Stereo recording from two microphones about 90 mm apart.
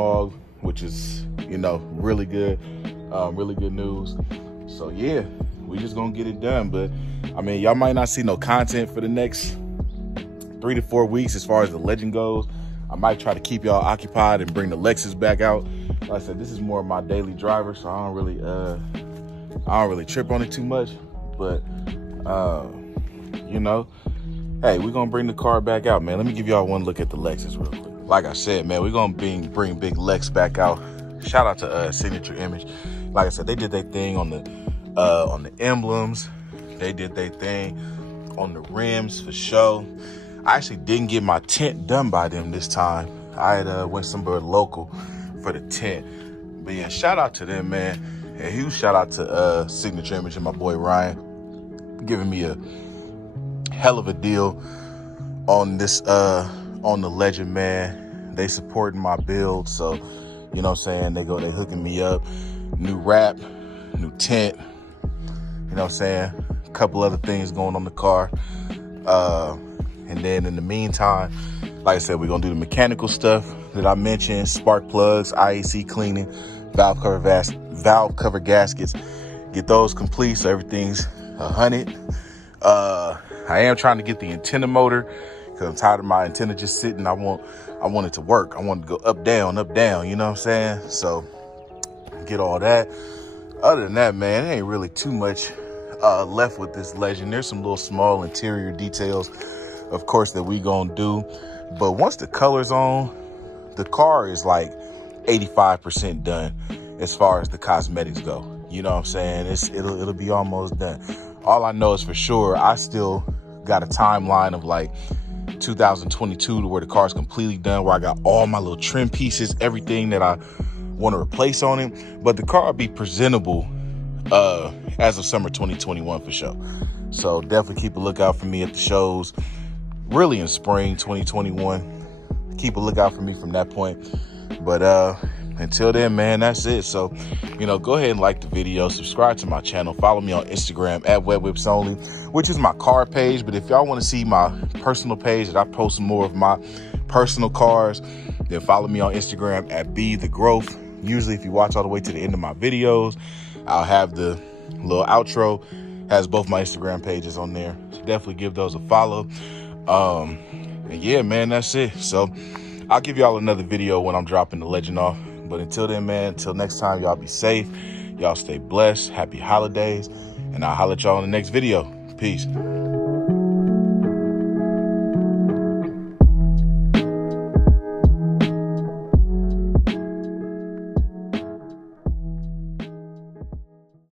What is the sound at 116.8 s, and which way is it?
Speech, centre (ahead or behind).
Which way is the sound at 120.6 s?
35° right (ahead or behind).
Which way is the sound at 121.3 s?
35° right (ahead or behind).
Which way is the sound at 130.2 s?
15° right (ahead or behind).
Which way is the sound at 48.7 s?
20° right (ahead or behind).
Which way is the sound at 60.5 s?
55° right (ahead or behind).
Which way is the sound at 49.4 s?
10° right (ahead or behind).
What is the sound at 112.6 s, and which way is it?
Speech, 35° right (ahead or behind).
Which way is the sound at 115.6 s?
20° right (ahead or behind).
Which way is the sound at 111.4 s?
25° right (ahead or behind).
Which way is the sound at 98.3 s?
40° right (ahead or behind).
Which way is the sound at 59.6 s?
45° right (ahead or behind).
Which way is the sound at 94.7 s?
15° right (ahead or behind).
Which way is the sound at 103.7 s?
40° right (ahead or behind).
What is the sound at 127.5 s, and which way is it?
Speech, 35° right (ahead or behind).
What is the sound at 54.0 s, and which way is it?
Speech, 10° right (ahead or behind).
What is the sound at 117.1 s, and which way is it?
Speech, 15° right (ahead or behind).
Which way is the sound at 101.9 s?
30° right (ahead or behind).